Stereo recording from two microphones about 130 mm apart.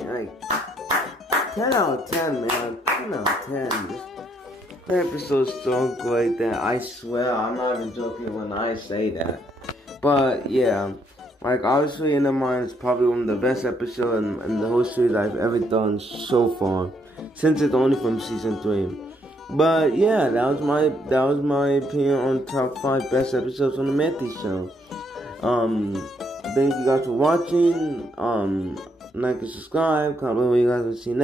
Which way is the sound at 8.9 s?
30° left (ahead or behind).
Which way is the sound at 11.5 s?
35° left (ahead or behind).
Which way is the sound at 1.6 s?
25° left (ahead or behind).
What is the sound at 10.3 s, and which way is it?
Speech, centre (ahead or behind).